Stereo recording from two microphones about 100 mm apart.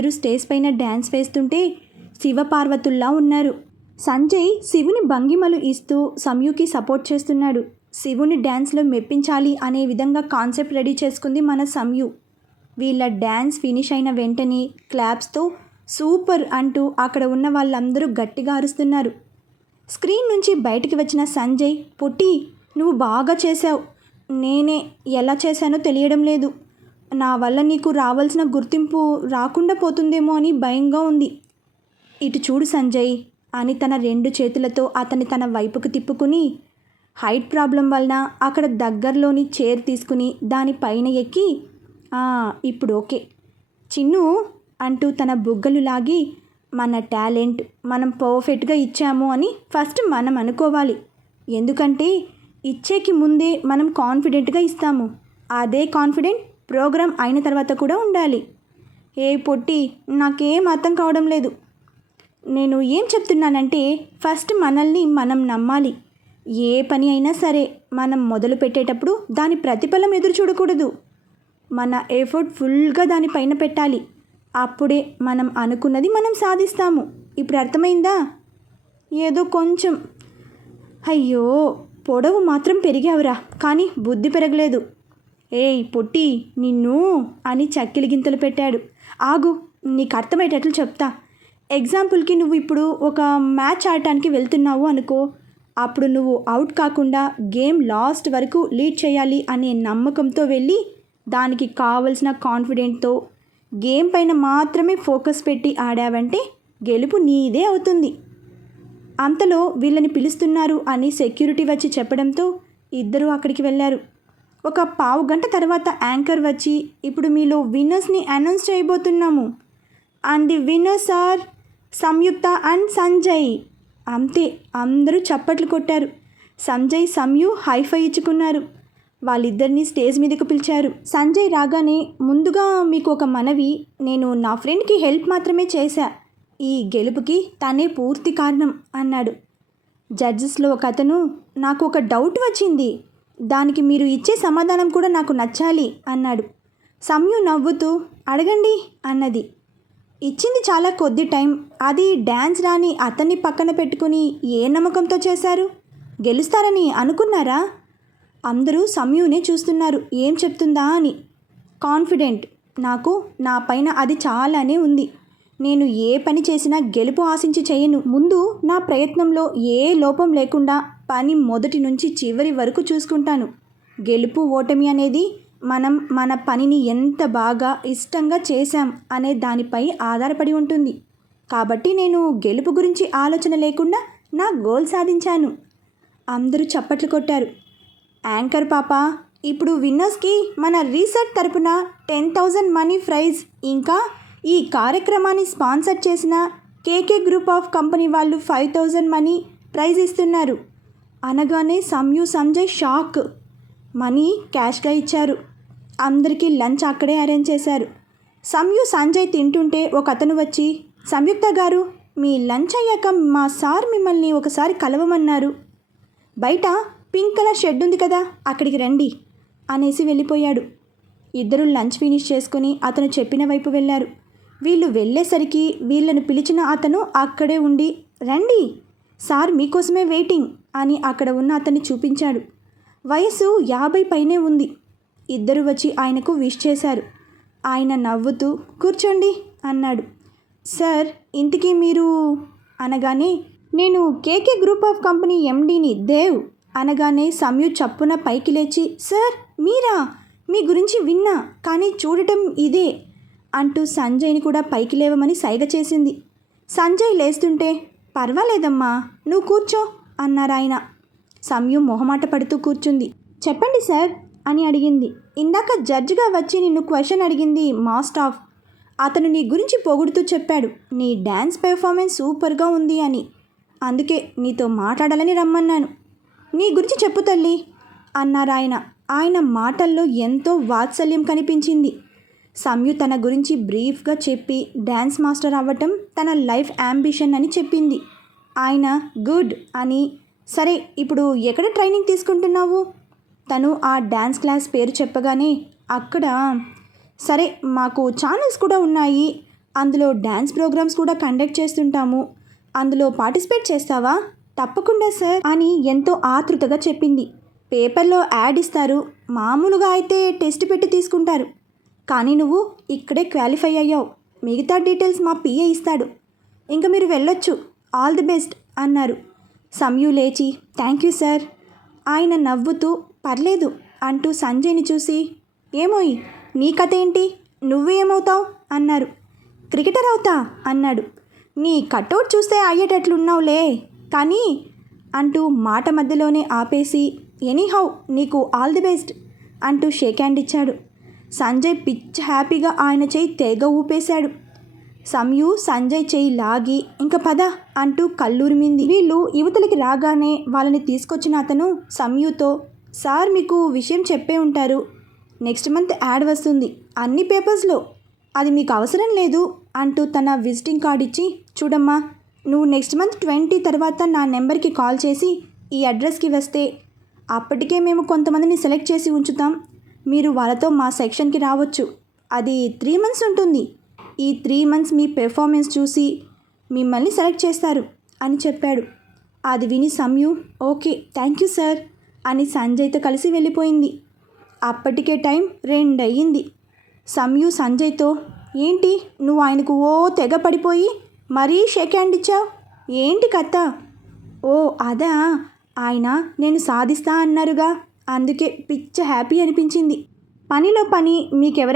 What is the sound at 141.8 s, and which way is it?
A woman's voice, 30° right (ahead or behind).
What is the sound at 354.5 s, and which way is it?
A woman's voice, 35° right (ahead or behind).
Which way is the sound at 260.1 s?
35° right (ahead or behind).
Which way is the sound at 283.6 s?
35° right (ahead or behind).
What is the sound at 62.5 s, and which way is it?
A woman's voice, 25° right (ahead or behind).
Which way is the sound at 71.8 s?
25° right (ahead or behind).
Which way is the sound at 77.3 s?
30° right (ahead or behind).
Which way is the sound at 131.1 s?
40° right (ahead or behind).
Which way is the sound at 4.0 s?
35° right (ahead or behind).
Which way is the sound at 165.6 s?
30° right (ahead or behind).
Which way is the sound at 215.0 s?
20° right (ahead or behind).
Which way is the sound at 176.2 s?
30° right (ahead or behind).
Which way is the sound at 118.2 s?
25° right (ahead or behind).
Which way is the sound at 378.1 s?
35° right (ahead or behind).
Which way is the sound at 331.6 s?
35° right (ahead or behind).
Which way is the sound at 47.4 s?
20° right (ahead or behind).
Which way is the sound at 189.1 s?
35° right (ahead or behind).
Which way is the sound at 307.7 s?
40° right (ahead or behind).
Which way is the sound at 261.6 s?
25° right (ahead or behind).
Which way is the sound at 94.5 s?
20° right (ahead or behind).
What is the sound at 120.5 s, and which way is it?
A woman's voice, 20° right (ahead or behind).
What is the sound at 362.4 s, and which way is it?
Speech, 25° right (ahead or behind).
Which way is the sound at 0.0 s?
25° right (ahead or behind).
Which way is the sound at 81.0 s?
30° right (ahead or behind).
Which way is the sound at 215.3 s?
30° right (ahead or behind).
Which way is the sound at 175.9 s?
20° right (ahead or behind).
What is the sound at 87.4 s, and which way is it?
A woman's voice, 25° right (ahead or behind).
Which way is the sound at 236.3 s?
30° right (ahead or behind).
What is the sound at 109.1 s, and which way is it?
Speech, 25° right (ahead or behind).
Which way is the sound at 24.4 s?
25° right (ahead or behind).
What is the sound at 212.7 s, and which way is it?
A woman's voice, 35° right (ahead or behind).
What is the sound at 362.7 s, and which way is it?
A woman's voice, 35° right (ahead or behind).